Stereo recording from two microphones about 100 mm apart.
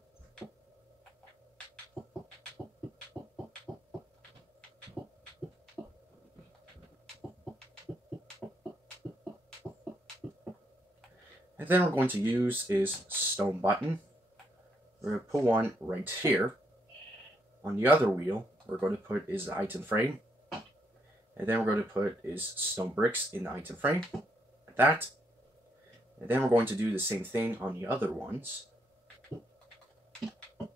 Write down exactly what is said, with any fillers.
And then we're going to use is stone button. We're going to put one right here. On the other wheel, we're going to put is the item frame. And then we're going to put is stone bricks in the item frame. Like that. And then we're going to do the same thing on the other ones.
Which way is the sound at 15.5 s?
20° right (ahead or behind).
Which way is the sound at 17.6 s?
20° right (ahead or behind).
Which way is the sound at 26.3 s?
20° right (ahead or behind).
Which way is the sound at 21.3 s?
20° right (ahead or behind).